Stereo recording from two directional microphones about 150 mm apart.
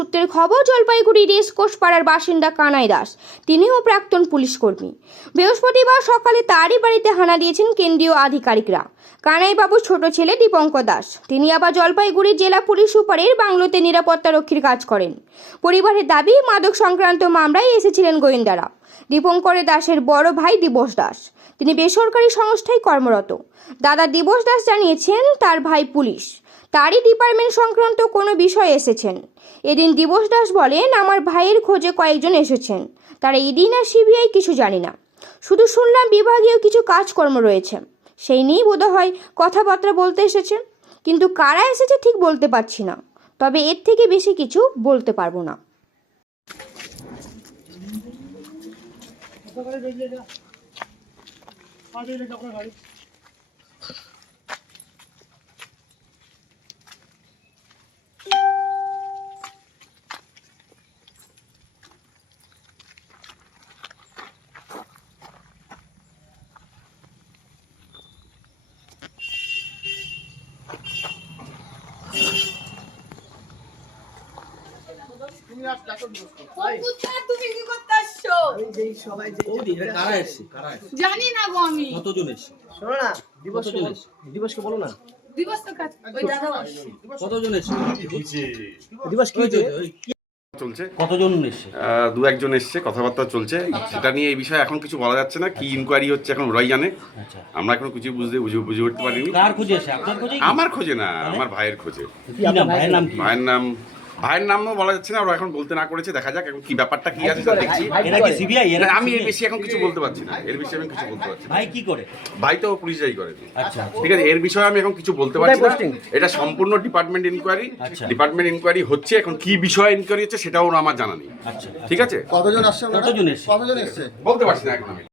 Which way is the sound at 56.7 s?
20° right (ahead or behind).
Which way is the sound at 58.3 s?
Centre (ahead or behind).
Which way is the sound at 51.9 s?
40° left (ahead or behind).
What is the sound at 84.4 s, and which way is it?
A man's voice, 25° left (ahead or behind).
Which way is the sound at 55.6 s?
Centre (ahead or behind).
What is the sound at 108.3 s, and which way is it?
Speech, 60° left (ahead or behind).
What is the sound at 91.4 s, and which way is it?
Speech, centre (ahead or behind).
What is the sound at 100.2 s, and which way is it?
Speech, centre (ahead or behind).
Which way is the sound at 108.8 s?
Centre (ahead or behind).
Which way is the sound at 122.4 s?
90° left.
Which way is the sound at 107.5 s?
20° left (ahead or behind).